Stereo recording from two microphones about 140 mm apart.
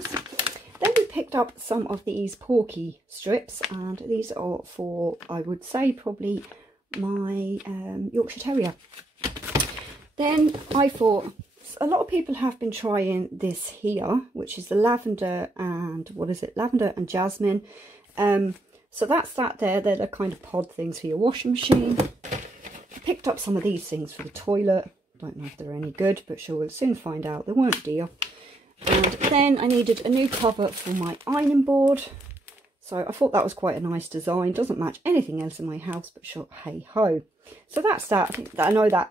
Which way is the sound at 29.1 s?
45° right (ahead or behind).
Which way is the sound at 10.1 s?
35° right (ahead or behind).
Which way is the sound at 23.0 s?
35° right (ahead or behind).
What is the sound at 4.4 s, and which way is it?
Speech, 20° right (ahead or behind).